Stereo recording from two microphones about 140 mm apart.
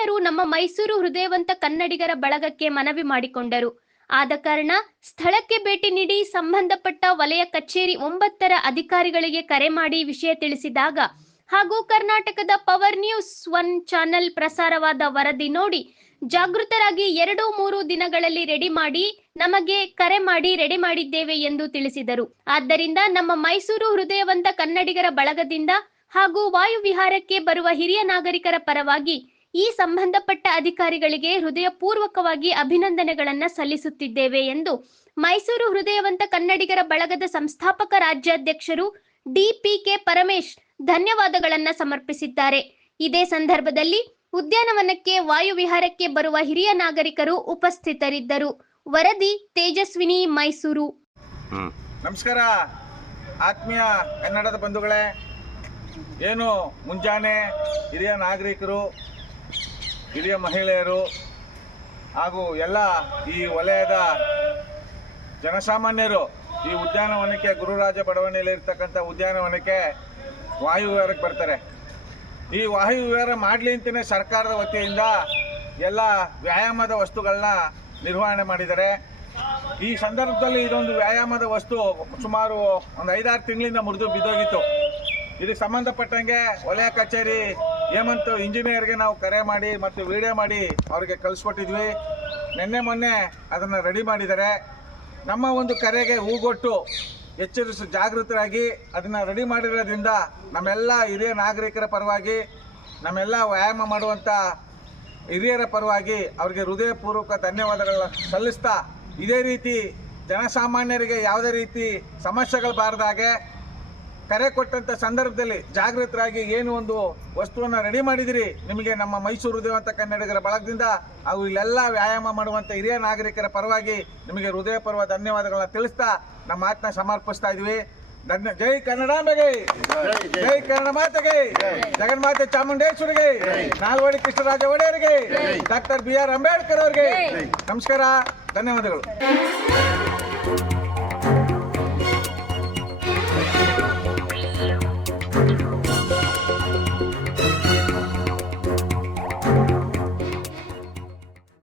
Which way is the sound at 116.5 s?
25° left (ahead or behind).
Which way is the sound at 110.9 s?
35° left (ahead or behind).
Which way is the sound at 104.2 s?
45° left (ahead or behind).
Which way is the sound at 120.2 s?
35° left (ahead or behind).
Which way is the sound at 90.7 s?
40° left (ahead or behind).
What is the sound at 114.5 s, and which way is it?
A man's voice, 40° left (ahead or behind).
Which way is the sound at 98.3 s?
40° left (ahead or behind).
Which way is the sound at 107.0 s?
25° left (ahead or behind).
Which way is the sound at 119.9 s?
20° left (ahead or behind).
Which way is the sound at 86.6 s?
45° left (ahead or behind).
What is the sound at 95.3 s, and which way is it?
A man's voice, 25° left (ahead or behind).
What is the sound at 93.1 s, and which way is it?
A man's voice, 30° left (ahead or behind).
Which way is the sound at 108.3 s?
40° left (ahead or behind).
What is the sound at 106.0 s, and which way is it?
A man's voice, 45° left (ahead or behind).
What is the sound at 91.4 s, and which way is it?
A man's voice, 30° left (ahead or behind).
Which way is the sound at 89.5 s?
35° left (ahead or behind).